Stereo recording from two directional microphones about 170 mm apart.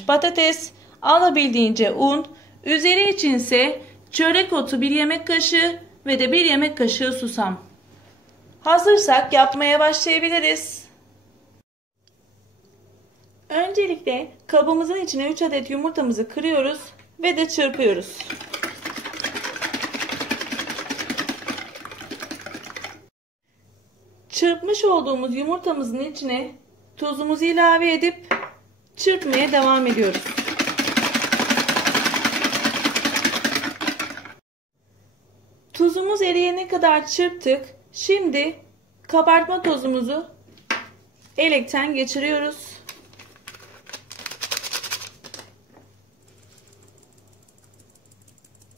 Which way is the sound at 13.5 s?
45° right (ahead or behind).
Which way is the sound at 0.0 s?
20° left (ahead or behind).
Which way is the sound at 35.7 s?
45° right (ahead or behind).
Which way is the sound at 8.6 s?
15° left (ahead or behind).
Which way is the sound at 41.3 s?
50° right (ahead or behind).